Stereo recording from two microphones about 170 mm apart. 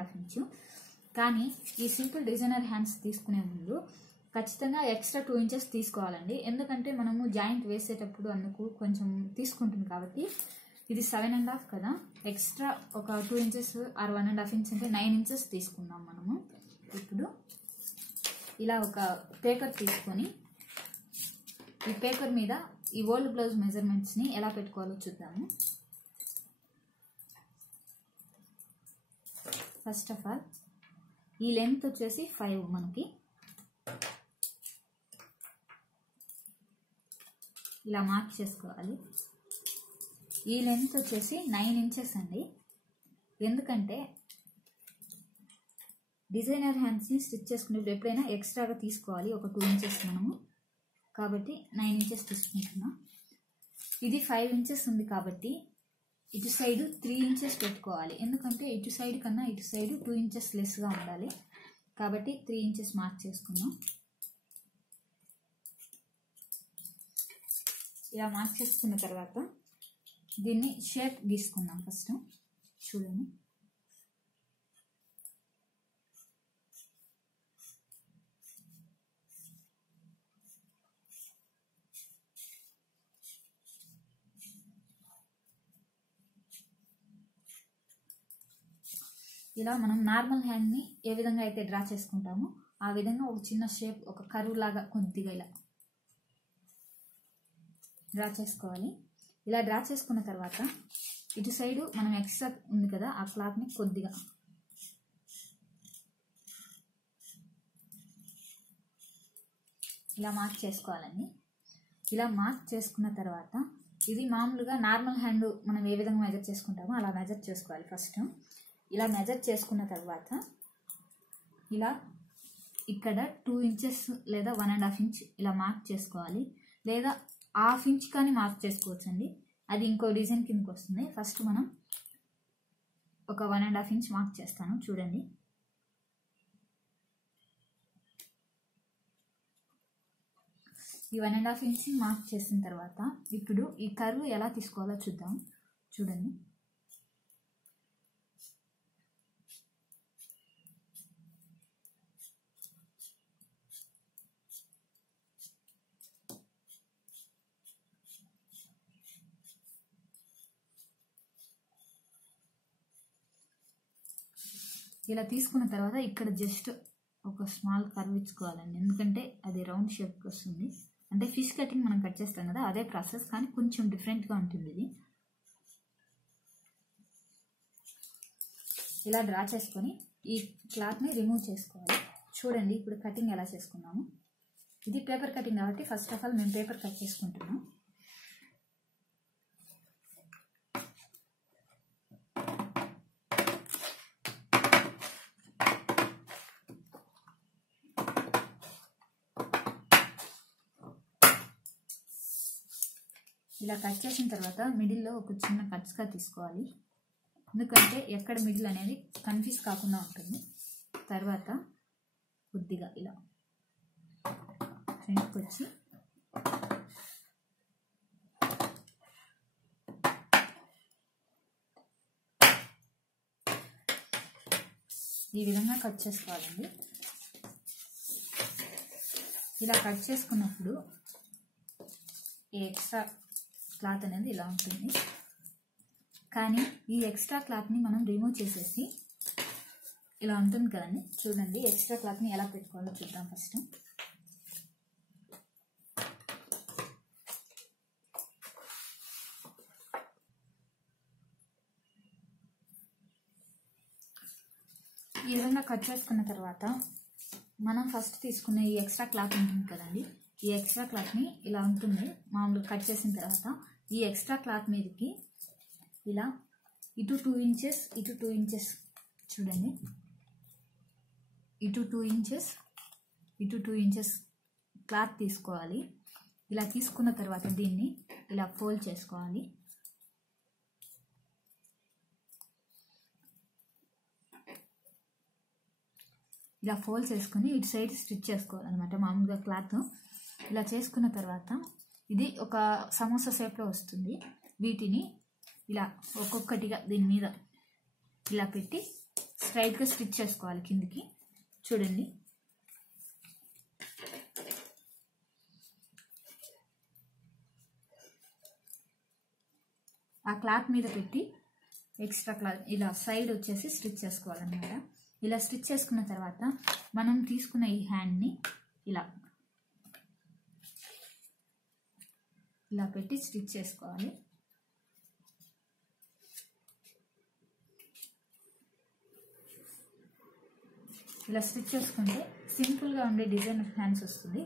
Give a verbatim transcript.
Inch. కానీ ఈ simple designer hands తీసుకునే ముందు ఖచ్చితంగా ఎక్స్ట్రా టూ ఇంచెస్ తీసుకోవాలండి. ఎందుకంటే మనము జాయింట్ వేసేటప్పుడు అందుకు కొంచెం తీసుకుంటుంది కాబట్టి. ఇది సెవెన్ అండ్ హాఫ్ కదా, ఎక్స్ట్రా ఒక two inches are one and half inch అంటే నైన్ ఇంచెస్ తీసుకున్నాం మనము. ఇప్పుడు ఇలా ఒక పేపర్ తీసుకొని ఈ పేపర్ మీద ఈ ఓల్డ్ బ్లౌజ్ మెజర్మెంట్స్ని ఎలా పెట్టుకోవాలో చూద్దాము. ఫస్ట్ ఆఫ్ ఆల్ ఈ లెంత్ వచ్చేసి ఫైవ్ మనకి ఇలా మార్క్ చేసుకోవాలి. ఈ లెంత్ వచ్చేసి నైన్ ఇంచెస్ అండి. ఎందుకంటే డిజైనర్ హ్యాండ్స్ని స్టిచ్ చేసుకునేప్పుడు ఎప్పుడైనా ఎక్స్ట్రాగా తీసుకోవాలి ఒక టూ ఇంచెస్ మనము, కాబట్టి నైన్ ఇంచెస్ తీసుకుంటున్నాం. ఇది ఫైవ్ ఇంచెస్ ఉంది కాబట్టి ఇటు సైడ్ త్రీ ఇంచెస్ పెట్టుకోవాలి. ఎందుకంటే ఇటు సైడ్ కన్నా ఇటు సైడ్ టూ ఇంచెస్ లెస్గా ఉండాలి కాబట్టి త్రీ ఇంచెస్ మార్క్ చేసుకున్నాం. ఇలా మార్క్ చేసుకున్న తర్వాత దీన్ని షేప్ గీసుకుందాం. ఫస్ట్ చూడండి, ఇలా మనం నార్మల్ హ్యాండ్ని ఏ విధంగా అయితే డ్రా చేసుకుంటామో ఆ విధంగా ఒక చిన్న షేప్, ఒక కర్వ్ లాగా కొద్దిగా ఇలా డ్రా చేసుకోవాలి. ఇలా డ్రా చేసుకున్న తర్వాత ఇటు సైడు మనం ఎక్స్ట్రా ఉంది కదా ఆ క్లాత్ని కొద్దిగా ఇలా మార్క్ చేసుకోవాలండి. ఇలా మార్క్ చేసుకున్న తర్వాత ఇది మామూలుగా నార్మల్ హ్యాండ్ మనం ఏ విధంగా మెజర్ చేసుకుంటామో అలా మెజర్ చేసుకోవాలి. ఫస్ట్ ఇలా మెజర్ చేసుకున్న తర్వాత ఇలా ఇక్కడ టూ ఇంచెస్ లేదా వన్ అండ్ హాఫ్ ఇంచ్ ఇలా మార్క్ చేసుకోవాలి, లేదా హాఫ్ ఇంచ్ కానీ మార్క్ చేసుకోవచ్చు అండి. అది ఇంకో డిజైన్ కిందకి వస్తుంది. ఫస్ట్ మనం ఒక one and half inch mark చేస్తాను. చూడండి, ఈ one and half inch mark చేసిన తర్వాత ఇప్పుడు ఈ కర్వ్ ఎలా తీసుకోవాలో చూద్దాం. చూడండి, ఇలా తీసుకున్న తర్వాత ఇక్కడ జస్ట్ ఒక స్మాల్ కర్వ్ ఇచ్చుకోవాలండి. ఎందుకంటే అది రౌండ్ షేప్కి వస్తుంది. అంటే ఫిష్ కటింగ్ మనం కట్ చేస్తాం కదా అదే ప్రాసెస్, కానీ కొంచెం డిఫరెంట్గా ఉంటుంది ఇది. ఇలా డ్రా చేసుకొని ఈ క్లాత్ని రిమూవ్ చేసుకోవాలి. చూడండి ఇప్పుడు కటింగ్ ఎలా చేసుకున్నాము. ఇది పేపర్ కటింగ్ కాబట్టి ఫస్ట్ ఆఫ్ ఆల్ మేము పేపర్ కట్ చేసుకుంటున్నాం. ఇలా కట్ చేసిన తర్వాత మిడిల్లో ఒక చిన్న కట్స్గా తీసుకోవాలి. ఎందుకంటే ఎక్కడ మిడిల్ అనేది కన్ఫ్యూజ్ కాకుండా ఉంటుంది. తర్వాత కొద్దిగా ఇలా ఫ్రంట్కి వచ్చి ఈ విధంగా కట్ చేసుకోవాలండి. ఇలా కట్ చేసుకున్నప్పుడు ఈ ఎక్స్ట్రా క్లాత్ అనేది ఇలా ఉంటుంది. కానీ ఈ ఎక్స్ట్రా క్లాత్ని మనం రిమూవ్ చేసేసి ఇలా ఉంటుంది కదండి. చూడండి ఎక్స్ట్రా క్లాత్ని ఎలా పెట్టుకోవాలో చూద్దాం. ఫస్ట్ ఈ విధంగా కట్ చేసుకున్న తర్వాత మనం ఫస్ట్ తీసుకున్న ఈ ఎక్స్ట్రా క్లాత్ ఉంటుంది కదండి. ఈ ఎక్స్ట్రా క్లాత్ని ఇలా ఉంటుంది మామూలుగా కట్ చేసిన తర్వాత ఈ ఎక్స్ట్రా క్లాత్ మీదకి ఇలా ఇటు టూ ఇంచెస్ ఇటు టూ ఇంచెస్ చూడండి ఇటు టూ ఇంచెస్ ఇటు టూ ఇంచెస్ క్లాత్ తీసుకోవాలి. ఇలా తీసుకున్న తర్వాత దీన్ని ఇలా ఫోల్డ్ చేసుకోవాలి. ఇలా ఫోల్డ్ చేసుకుని ఇటు సైడ్ స్టిచ్ చేసుకోవాలన్నమాట మామూలుగా క్లాత్. ఇలా చేసుకున్న తర్వాత ఇది ఒక సమోసా షేప్లో వస్తుంది. వీటిని ఇలా ఒక్కొక్కటిగా దీని మీద ఇలా పెట్టి స్ట్రైట్గా స్టిచ్ చేసుకోవాలి కిందికి. చూడండి ఆ క్లాత్ మీద పెట్టి ఎక్స్ట్రా క్లాత్ ఇలా సైడ్ వచ్చేసి స్టిచ్ చేసుకోవాలన్నమాట. ఇలా స్టిచ్ చేసుకున్న తర్వాత మనం తీసుకున్న ఈ హ్యాండ్ని ఇలా ఇలా పెట్టి స్టిచ్ చేసుకోవాలి. ఇలా స్టిచ్ చేసుకుంటే సింపుల్గా ఉండే డిజైన్ హ్యాండ్స్ వస్తుంది.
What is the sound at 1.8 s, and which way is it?
A woman's voice, 20° right (ahead or behind).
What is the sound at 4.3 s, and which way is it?
A woman's voice, 20° right (ahead or behind).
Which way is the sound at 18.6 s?
20° right (ahead or behind).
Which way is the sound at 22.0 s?
20° right (ahead or behind).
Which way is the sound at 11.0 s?
15° right (ahead or behind).